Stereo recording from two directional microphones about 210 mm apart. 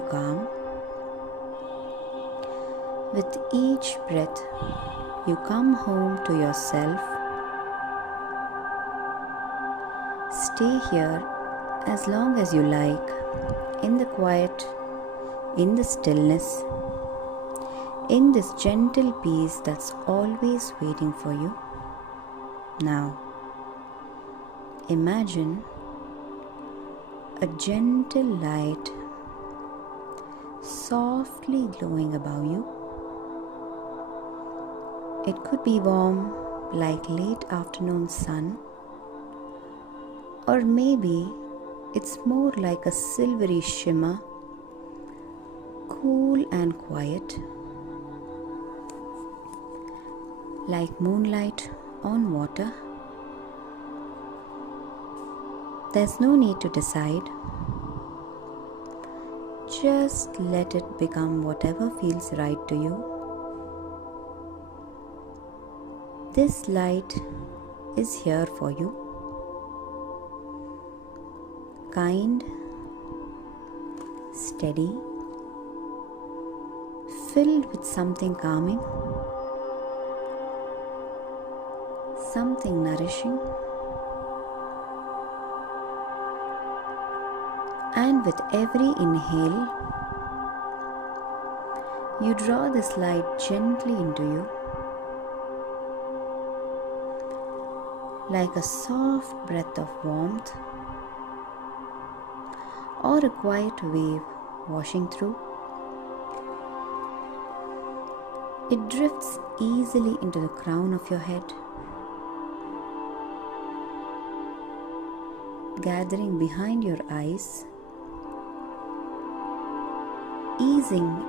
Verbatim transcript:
calm. With each breath, you come home to yourself. Stay here as long as you like, in the quiet, in the stillness, in this gentle peace that's always waiting for you. Now, imagine a gentle light softly glowing above you. It could be warm like late afternoon sun, or maybe it's more like a silvery shimmer, cool and quiet, like moonlight on water. There's no need to decide. Just let it become whatever feels right to you. This light is here for you. Kind, steady, filled with something calming, something nourishing, and with every inhale, you draw this light gently into you, like a soft breath of warmth or a quiet wave washing through. It drifts easily into the crown of your head, gathering behind your eyes, easing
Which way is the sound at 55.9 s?
50° right (ahead or behind).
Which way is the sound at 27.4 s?
50° right (ahead or behind).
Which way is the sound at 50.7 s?
55° right (ahead or behind).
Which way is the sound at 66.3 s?
50° right (ahead or behind).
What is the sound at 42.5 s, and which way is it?
Speech, 50° right (ahead or behind).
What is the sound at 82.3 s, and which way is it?
Speech, 50° right (ahead or behind).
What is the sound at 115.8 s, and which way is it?
Speech, 45° right (ahead or behind).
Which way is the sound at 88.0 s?
50° right (ahead or behind).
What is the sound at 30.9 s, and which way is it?
Speech, 50° right (ahead or behind).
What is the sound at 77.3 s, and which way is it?
Speech, 50° right (ahead or behind).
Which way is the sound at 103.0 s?
50° right (ahead or behind).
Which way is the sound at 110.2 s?
50° right (ahead or behind).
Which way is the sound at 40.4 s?
50° right (ahead or behind).